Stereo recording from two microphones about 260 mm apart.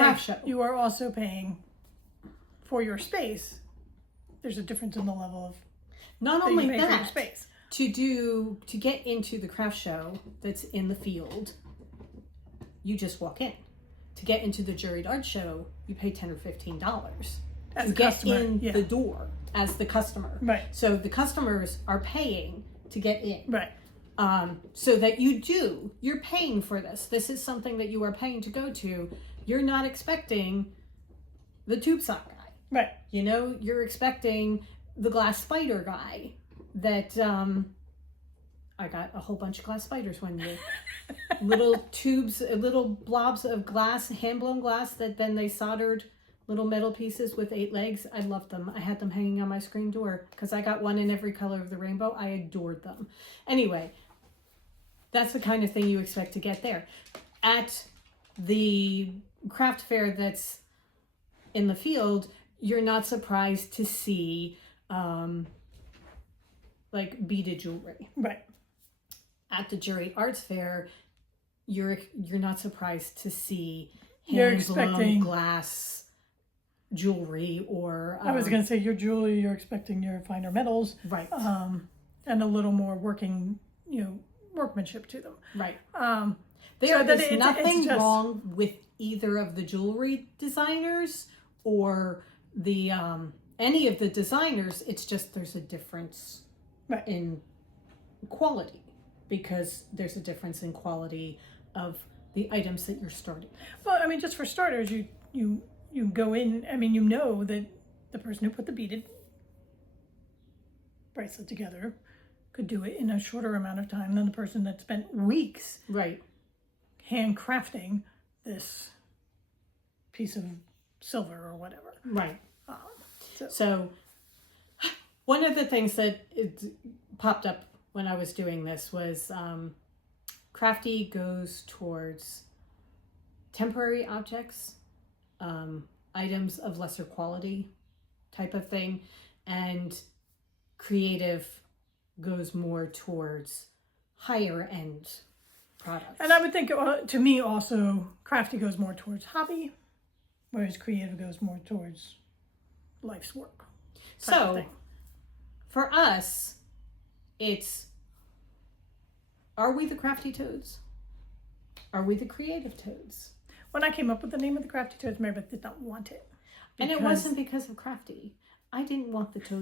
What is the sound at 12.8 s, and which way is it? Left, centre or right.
Speech, centre.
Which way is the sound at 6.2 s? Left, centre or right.
Centre.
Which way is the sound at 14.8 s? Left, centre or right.
Centre.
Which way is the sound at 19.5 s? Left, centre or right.
Centre.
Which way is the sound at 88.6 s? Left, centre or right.
Centre.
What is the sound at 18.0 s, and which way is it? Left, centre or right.
Speech, centre.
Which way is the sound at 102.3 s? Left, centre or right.
Centre.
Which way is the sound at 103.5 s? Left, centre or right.
Centre.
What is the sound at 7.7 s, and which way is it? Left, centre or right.
A woman's voice, centre.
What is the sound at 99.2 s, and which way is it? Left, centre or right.
Speech, centre.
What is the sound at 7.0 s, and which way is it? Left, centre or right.
Speech, centre.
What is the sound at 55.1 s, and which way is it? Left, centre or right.
A woman's voice, centre.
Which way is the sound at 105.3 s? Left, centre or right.
Centre.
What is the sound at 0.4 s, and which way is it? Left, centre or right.
Speech, centre.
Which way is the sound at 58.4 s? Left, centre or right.
Centre.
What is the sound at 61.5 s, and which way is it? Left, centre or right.
A woman's voice, centre.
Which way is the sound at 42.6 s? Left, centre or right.
Centre.